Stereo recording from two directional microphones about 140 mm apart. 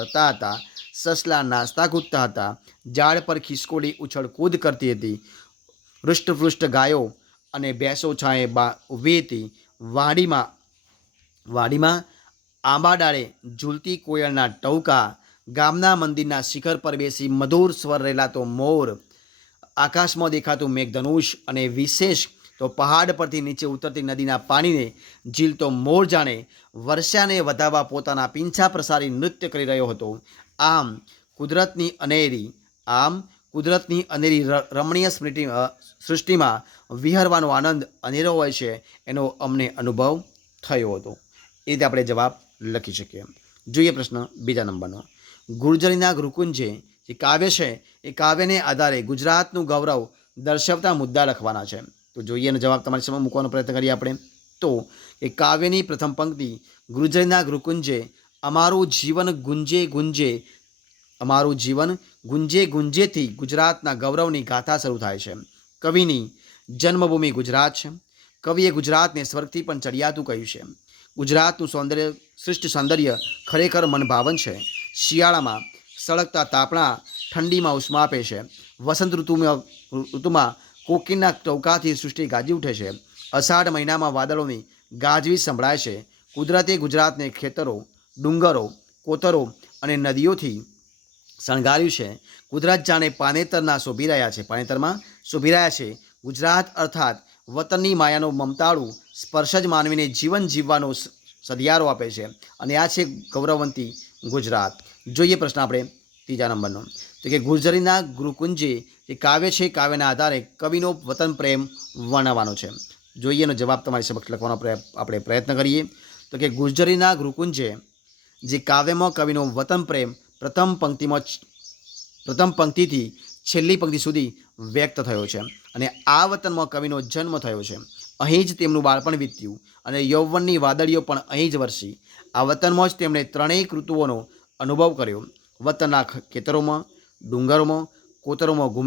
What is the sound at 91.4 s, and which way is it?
Speech, 35° left (ahead or behind).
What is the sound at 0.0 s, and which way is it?
Speech, 30° left (ahead or behind).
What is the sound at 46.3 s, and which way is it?
Speech, 35° left (ahead or behind).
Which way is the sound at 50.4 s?
40° left (ahead or behind).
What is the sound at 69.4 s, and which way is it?
Speech, 30° left (ahead or behind).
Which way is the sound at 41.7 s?
25° left (ahead or behind).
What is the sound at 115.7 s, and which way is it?
Speech, 30° left (ahead or behind).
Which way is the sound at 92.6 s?
30° left (ahead or behind).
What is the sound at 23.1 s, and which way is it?
A man's voice, 30° left (ahead or behind).